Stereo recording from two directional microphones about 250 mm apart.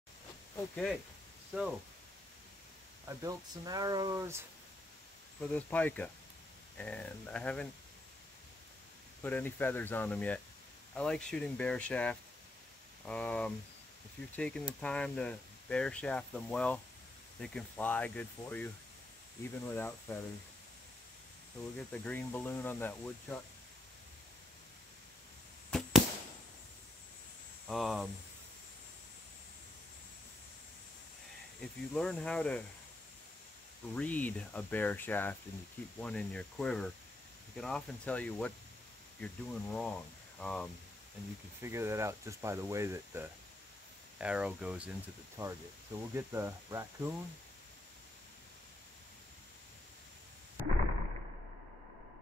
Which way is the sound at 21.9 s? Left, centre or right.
Centre.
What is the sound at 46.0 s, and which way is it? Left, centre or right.
Speech, centre.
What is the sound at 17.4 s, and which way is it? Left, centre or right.
Speech, centre.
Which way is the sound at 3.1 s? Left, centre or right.
Centre.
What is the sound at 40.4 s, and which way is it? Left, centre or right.
Speech, centre.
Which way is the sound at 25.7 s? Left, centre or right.
Centre.